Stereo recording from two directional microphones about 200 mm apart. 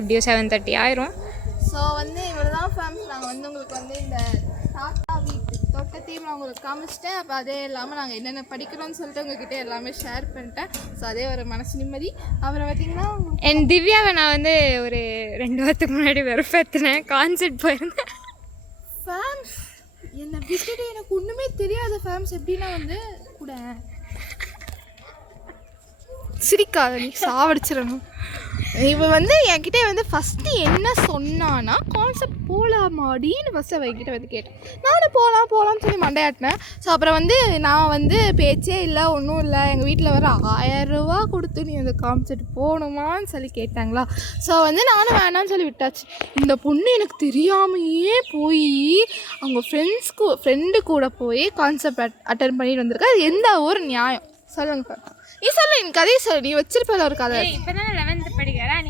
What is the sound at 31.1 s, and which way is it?
Speech, 25° right (ahead or behind).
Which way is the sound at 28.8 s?
15° right (ahead or behind).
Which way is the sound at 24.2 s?
Centre (ahead or behind).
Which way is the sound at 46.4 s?
5° right (ahead or behind).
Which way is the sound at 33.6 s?
30° right (ahead or behind).